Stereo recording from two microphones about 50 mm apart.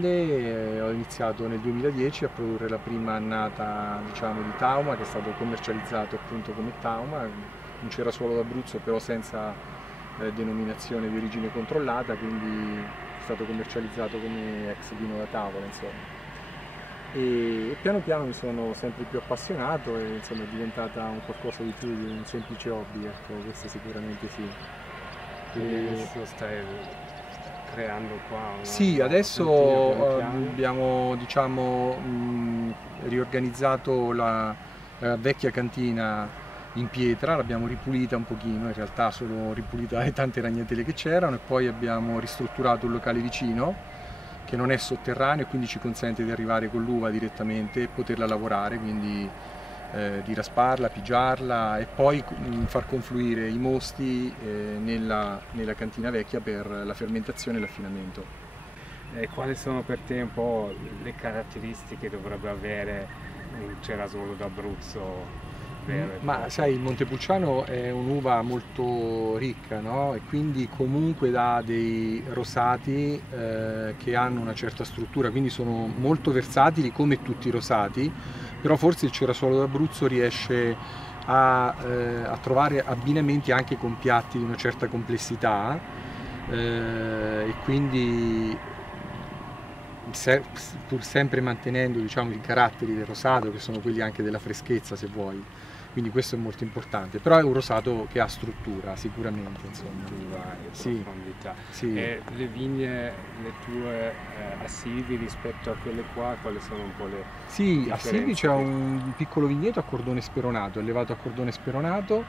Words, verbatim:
Ho iniziato nel duemiladieci a produrre la prima annata, diciamo, di Tauma, che è stato commercializzato appunto come Tauma, non c'era solo d'Abruzzo, però senza eh, denominazione di origine controllata, quindi è stato commercializzato come ex vino da tavola, insomma. E piano piano mi sono sempre più appassionato e insomma è diventata un qualcosa di più di un semplice hobby, ecco, questo sicuramente sì. Quindi adesso stai creando qua una, sì, adesso abbiamo, diciamo, mh, riorganizzato la, la vecchia cantina in pietra, l'abbiamo ripulita un pochino, in realtà solo ripulita le tante ragnatele che c'erano, e poi abbiamo ristrutturato un locale vicino che non è sotterraneo e quindi ci consente di arrivare con l'uva direttamente e poterla lavorare, quindi eh, di rasparla, pigiarla e poi mh, far confluire i mosti eh, nella, nella cantina vecchia per la fermentazione e l'affinamento. E quali sono per te un po' le caratteristiche che dovrebbe avere un cerasuolo d'Abruzzo? Ma sai, il Montepulciano è un'uva molto ricca, no? E quindi comunque dà dei rosati eh, che hanno una certa struttura, quindi sono molto versatili come tutti i rosati, però forse il cerasuolo d'Abruzzo riesce a, eh, a trovare abbinamenti anche con piatti di una certa complessità eh, e quindi se, pur sempre mantenendo, diciamo, i caratteri del rosato, che sono quelli anche della freschezza, se vuoi. Quindi questo è molto importante, però è un rosato che ha struttura sicuramente, insomma. Sì, sì. E le vigne, le tue eh, Assilvi rispetto a quelle qua, quali sono un po' le Sì, a Assilvi c'è un piccolo vigneto a cordone speronato, allevato a cordone speronato,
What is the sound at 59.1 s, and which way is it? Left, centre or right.
Speech, right.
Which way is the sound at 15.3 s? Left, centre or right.
Left.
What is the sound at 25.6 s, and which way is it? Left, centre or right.
Speech, centre.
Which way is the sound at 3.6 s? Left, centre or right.
Centre.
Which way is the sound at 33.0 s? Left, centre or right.
Centre.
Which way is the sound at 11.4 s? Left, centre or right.
Right.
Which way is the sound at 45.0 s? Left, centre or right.
Centre.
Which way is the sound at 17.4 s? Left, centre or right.
Left.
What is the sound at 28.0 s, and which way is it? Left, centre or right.
Speech, right.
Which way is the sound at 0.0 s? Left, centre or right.
Centre.